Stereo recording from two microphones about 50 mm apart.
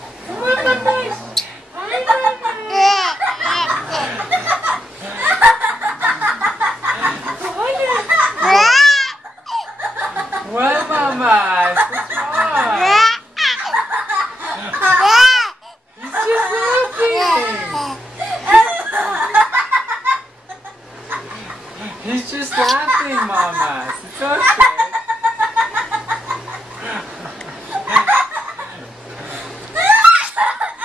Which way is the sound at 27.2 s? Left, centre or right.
Right.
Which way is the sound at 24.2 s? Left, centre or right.
Right.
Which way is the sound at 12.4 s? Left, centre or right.
Right.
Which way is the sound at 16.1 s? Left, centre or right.
Right.